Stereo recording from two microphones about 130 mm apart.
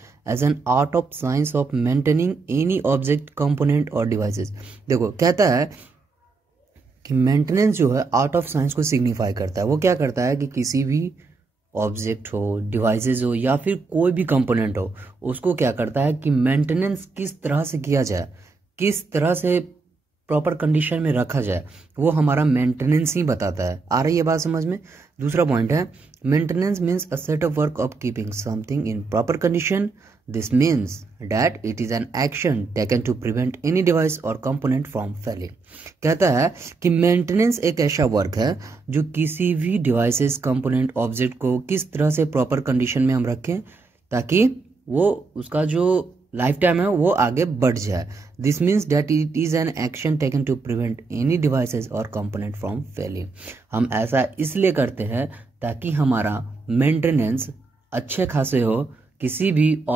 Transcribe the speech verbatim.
as an art of science of maintaining any object, component or devices। देखो कहता है कि मेंटेनेंस जो है आर्ट ऑफ साइंस को सिग्निफाई करता है। वो क्या करता है कि किसी भी ऑब्जेक्ट हो, डिवाइसेस हो या फिर कोई भी कंपोनेंट हो, उसको क्या करता है कि मेंटेनेंस किस तरह से किया जाए, किस तरह से प्रॉपर कंडीशन में रखा जाए, वो हमारा मेंटेनेंस ही बताता है। आ रही है बात समझ में। दूसरा पॉइंट है maintenance means a set of work of keeping something in proper condition. This means that it is an action taken to prevent any device और कंपोनेंट फ्रॉम फेलिंग। कहता है कि मेंटेनेंस एक ऐसा वर्क है जो किसी भी डिवाइसेस, कंपोनेंट, ऑब्जेक्ट को किस तरह से प्रॉपर कंडीशन में हम रखें ताकि वो उसका जो लाइफ टाइम है वो आगे बढ़ जाए। This means that it is an action taken to prevent any devices और कंपोनेंट फ्रॉम फेलिंग। हम ऐसा इसलिए करते हैं ताकि हमारा मेंटेनेंस अच्छे खासे हो, किसी भी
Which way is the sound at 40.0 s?
20° right (ahead or behind).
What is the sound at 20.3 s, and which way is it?
Speech, 15° right (ahead or behind).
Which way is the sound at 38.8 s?
15° right (ahead or behind).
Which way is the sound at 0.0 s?
20° right (ahead or behind).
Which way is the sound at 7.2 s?
25° right (ahead or behind).